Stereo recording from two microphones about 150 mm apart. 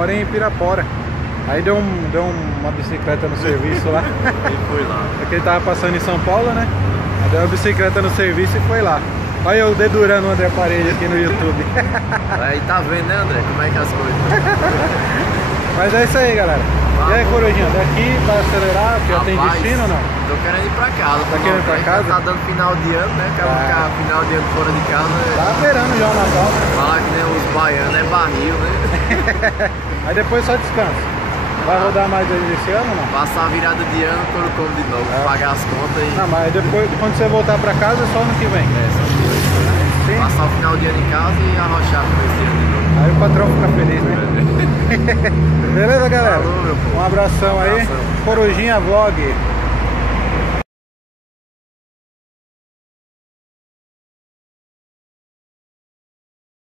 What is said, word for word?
Moro em Pirapora. Aí deu, um, deu uma bicicleta no serviço lá. E foi lá. Porque ele tava passando em São Paulo, né? Aí deu uma bicicleta no serviço e foi lá. Olha eu dedurando o André Parede aqui no YouTube. Aí tá vendo, né, André? Como é que é as coisas. Mas é isso aí, galera. E aí, Corujinha, daqui pra acelerar, porque já tem destino ou não? Tô querendo ir pra casa. Tá querendo ir pra casa? Tá dando final de ano, né? Quero é. ficar final de ano fora de casa. Tá beirando já o Natal, né? Falar que nem os baianos é barril, né? Aí depois só descansa. Vai ah. rodar mais esse ano ou não? Passar a virada de ano, quando como de novo, é. pagar as contas e... Não, mas depois, quando você voltar pra casa, é só ano que vem. É, só ano que vem. Sim. Passar o final de ano em casa e arrochar com esse ano de novo. Aí o patrão fica feliz, né? É. Beleza, galera? Falou, meu povo. Um abração, um abração aí. Corujinha Vlog.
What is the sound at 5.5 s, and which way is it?
Speech, 5° right (ahead or behind).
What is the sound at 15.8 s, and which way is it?
Speech, 15° right (ahead or behind).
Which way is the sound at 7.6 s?
5° right (ahead or behind).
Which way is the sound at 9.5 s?
10° right (ahead or behind).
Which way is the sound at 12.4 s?
25° left (ahead or behind).